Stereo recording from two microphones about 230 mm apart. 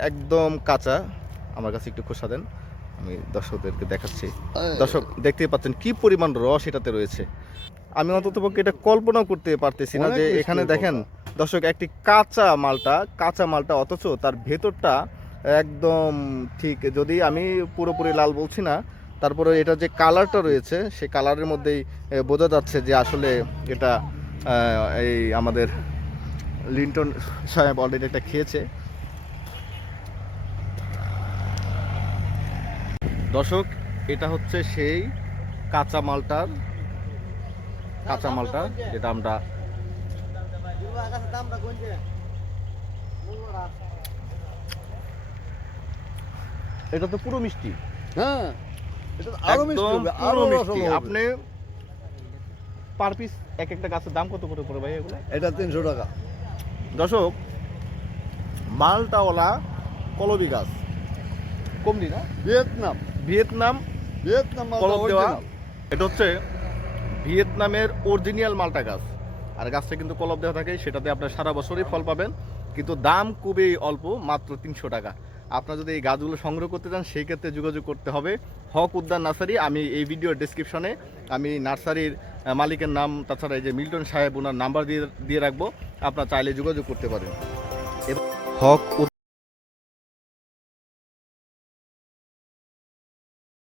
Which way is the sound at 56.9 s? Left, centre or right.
Centre.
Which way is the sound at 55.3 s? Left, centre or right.
Centre.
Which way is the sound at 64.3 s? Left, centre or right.
Centre.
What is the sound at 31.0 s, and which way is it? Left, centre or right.
Vehicle, centre.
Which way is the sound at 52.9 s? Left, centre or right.
Centre.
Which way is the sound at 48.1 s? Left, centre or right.
Centre.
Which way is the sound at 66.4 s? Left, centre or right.
Right.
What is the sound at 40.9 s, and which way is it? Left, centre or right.
Speech, centre.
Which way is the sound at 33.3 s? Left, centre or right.
Centre.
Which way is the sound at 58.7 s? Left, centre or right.
Centre.